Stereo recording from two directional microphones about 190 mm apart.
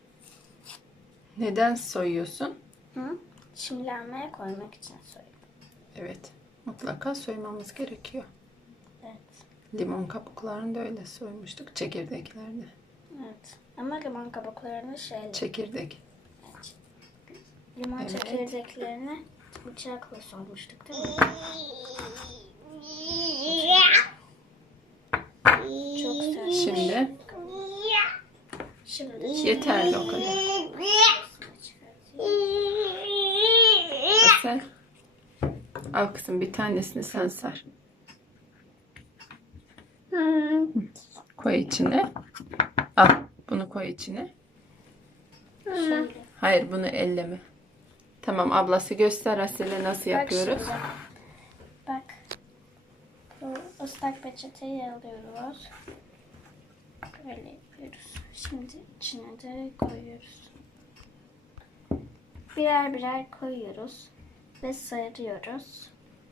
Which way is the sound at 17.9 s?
Centre (ahead or behind).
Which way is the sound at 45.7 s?
10° right (ahead or behind).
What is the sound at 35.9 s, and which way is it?
A woman's voice, 10° right (ahead or behind).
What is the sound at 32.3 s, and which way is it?
Child singing, 10° right (ahead or behind).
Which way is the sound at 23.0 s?
30° right (ahead or behind).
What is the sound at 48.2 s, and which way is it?
Speech, 5° right (ahead or behind).